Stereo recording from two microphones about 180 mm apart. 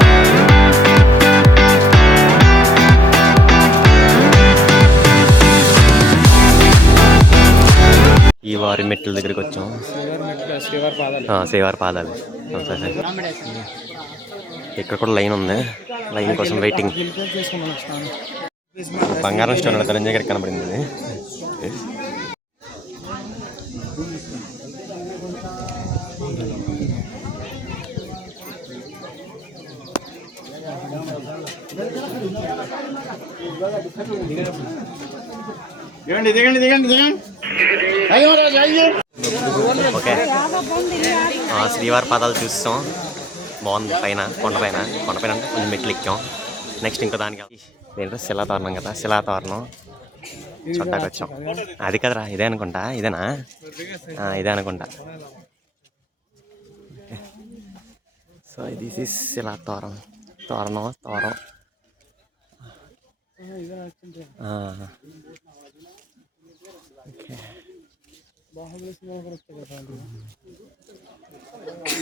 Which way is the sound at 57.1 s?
10° right (ahead or behind).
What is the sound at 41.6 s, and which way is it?
Speech, centre (ahead or behind).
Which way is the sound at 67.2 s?
15° right (ahead or behind).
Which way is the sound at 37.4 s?
60° right (ahead or behind).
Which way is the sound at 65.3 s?
50° right (ahead or behind).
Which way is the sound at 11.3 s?
10° right (ahead or behind).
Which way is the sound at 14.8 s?
Centre (ahead or behind).